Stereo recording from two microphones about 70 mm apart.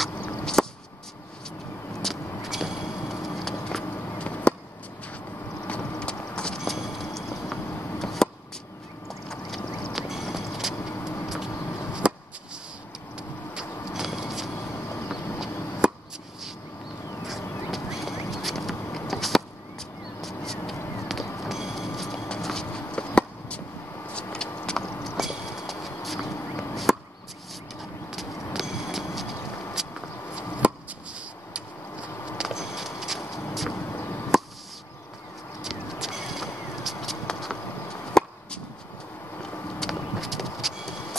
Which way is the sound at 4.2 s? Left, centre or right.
Centre.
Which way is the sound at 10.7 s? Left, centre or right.
Left.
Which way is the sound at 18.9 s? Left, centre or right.
Centre.